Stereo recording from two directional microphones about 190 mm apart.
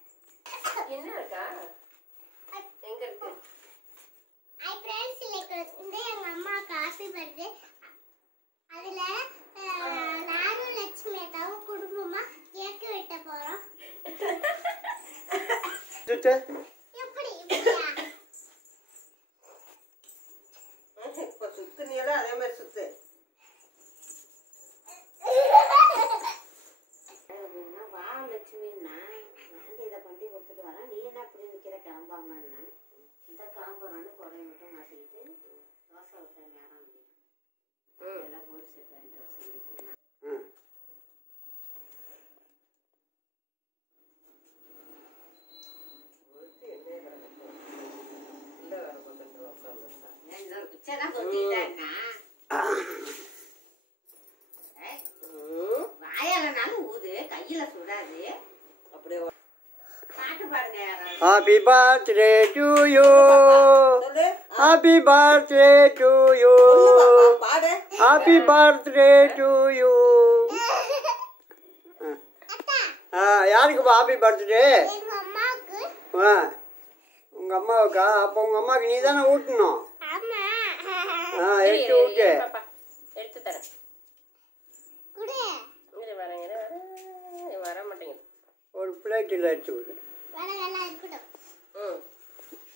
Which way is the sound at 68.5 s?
10° right (ahead or behind).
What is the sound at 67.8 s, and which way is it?
A woman's voice, 5° right (ahead or behind).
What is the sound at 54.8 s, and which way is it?
Rattle, 50° left (ahead or behind).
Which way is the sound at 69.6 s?
10° right (ahead or behind).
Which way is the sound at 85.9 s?
15° left (ahead or behind).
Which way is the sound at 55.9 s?
50° left (ahead or behind).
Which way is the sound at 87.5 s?
15° left (ahead or behind).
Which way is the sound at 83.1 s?
20° left (ahead or behind).